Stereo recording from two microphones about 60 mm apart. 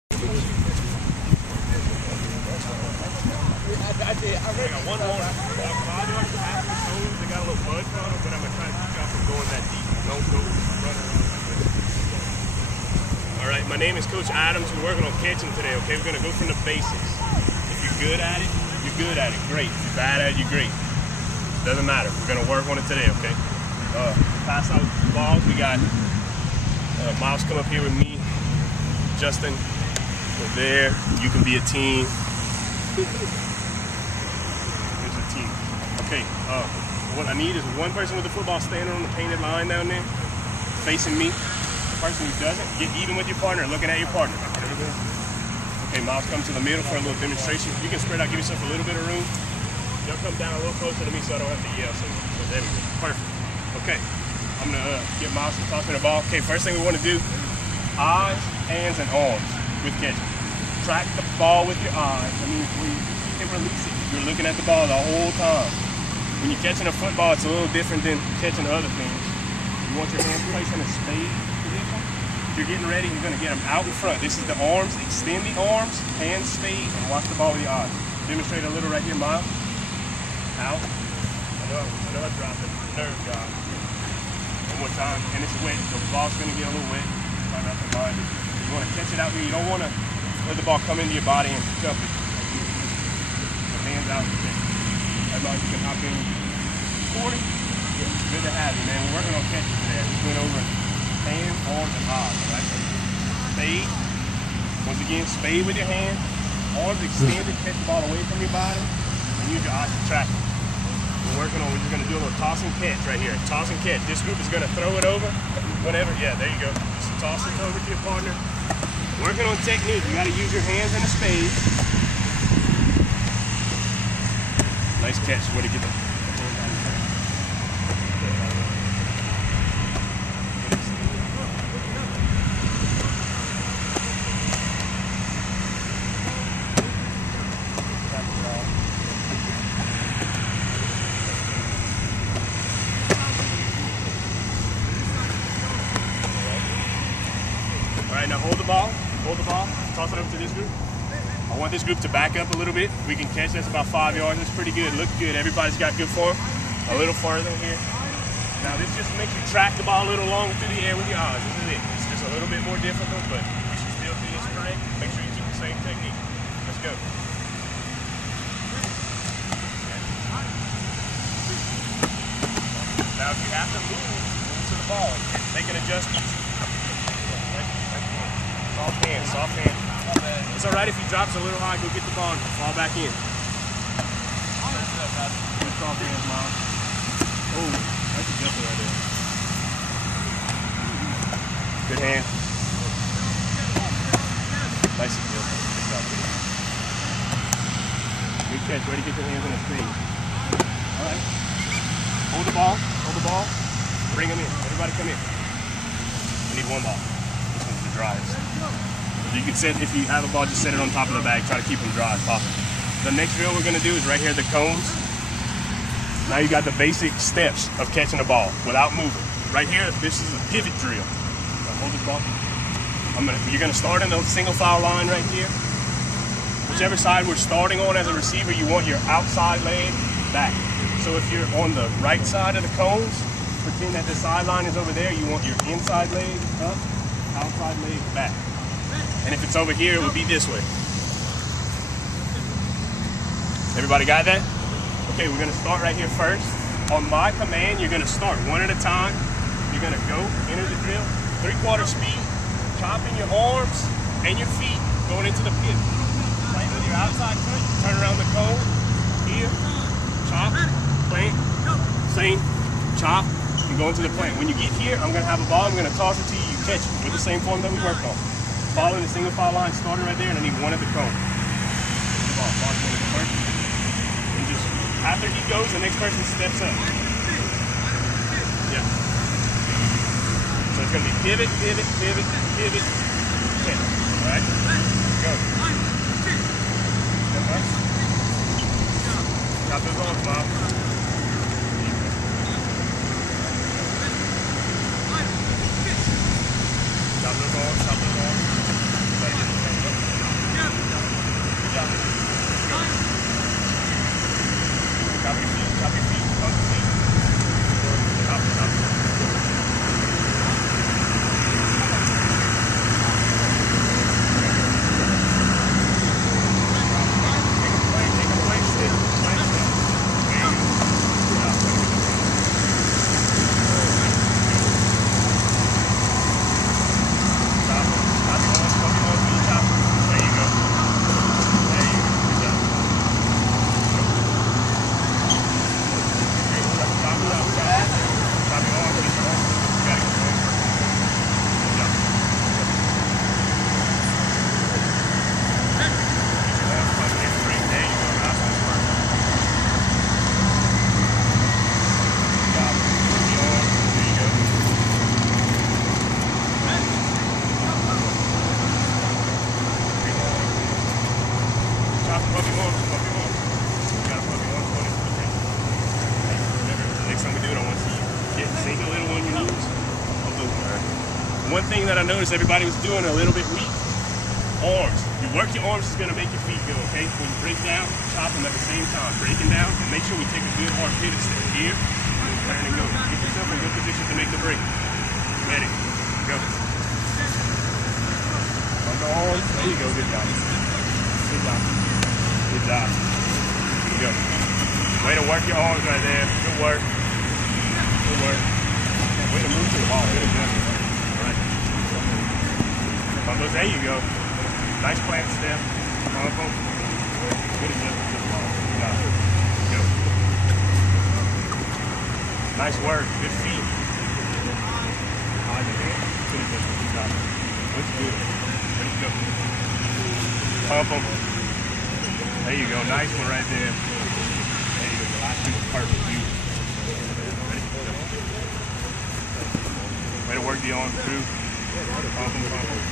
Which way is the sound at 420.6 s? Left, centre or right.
Left.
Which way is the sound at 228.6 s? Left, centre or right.
Left.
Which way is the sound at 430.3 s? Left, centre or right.
Left.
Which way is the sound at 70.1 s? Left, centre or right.
Left.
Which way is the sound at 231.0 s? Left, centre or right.
Left.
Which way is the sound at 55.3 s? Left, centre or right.
Right.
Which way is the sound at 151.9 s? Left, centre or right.
Centre.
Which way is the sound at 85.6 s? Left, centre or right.
Right.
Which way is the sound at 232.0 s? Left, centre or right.
Centre.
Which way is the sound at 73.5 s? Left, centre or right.
Centre.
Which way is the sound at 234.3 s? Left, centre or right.
Centre.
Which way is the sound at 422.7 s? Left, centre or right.
Left.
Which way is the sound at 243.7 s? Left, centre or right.
Centre.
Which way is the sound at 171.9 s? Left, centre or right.
Left.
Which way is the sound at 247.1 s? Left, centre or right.
Centre.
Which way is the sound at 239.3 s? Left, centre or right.
Centre.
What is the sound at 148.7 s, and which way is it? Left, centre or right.
Vehicle, left.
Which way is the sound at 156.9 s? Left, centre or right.
Left.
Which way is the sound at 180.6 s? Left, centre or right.
Centre.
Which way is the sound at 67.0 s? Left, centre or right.
Centre.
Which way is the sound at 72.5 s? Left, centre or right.
Centre.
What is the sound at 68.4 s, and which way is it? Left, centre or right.
Speech, centre.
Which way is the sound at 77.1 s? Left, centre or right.
Right.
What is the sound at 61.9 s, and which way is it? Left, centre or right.
Speech, right.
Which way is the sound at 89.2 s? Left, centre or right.
Right.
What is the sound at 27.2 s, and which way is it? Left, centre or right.
Speech, centre.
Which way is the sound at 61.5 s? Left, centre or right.
Centre.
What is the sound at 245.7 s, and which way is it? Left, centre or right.
Speech, centre.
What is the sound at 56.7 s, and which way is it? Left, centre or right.
Speech, right.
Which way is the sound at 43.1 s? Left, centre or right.
Centre.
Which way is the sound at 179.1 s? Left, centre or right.
Centre.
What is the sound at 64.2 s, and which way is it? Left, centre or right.
Speech, centre.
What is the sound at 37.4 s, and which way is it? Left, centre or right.
Speech, centre.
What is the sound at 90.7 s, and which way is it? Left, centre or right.
Speech, right.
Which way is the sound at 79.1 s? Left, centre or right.
Right.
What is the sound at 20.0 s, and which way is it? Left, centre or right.
Speech, centre.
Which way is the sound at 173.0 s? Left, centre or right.
Centre.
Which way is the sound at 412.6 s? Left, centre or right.
Centre.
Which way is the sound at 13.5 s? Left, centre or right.
Centre.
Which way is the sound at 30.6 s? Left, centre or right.
Centre.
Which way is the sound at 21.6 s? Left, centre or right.
Centre.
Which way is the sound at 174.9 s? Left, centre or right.
Centre.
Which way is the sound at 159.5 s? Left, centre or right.
Left.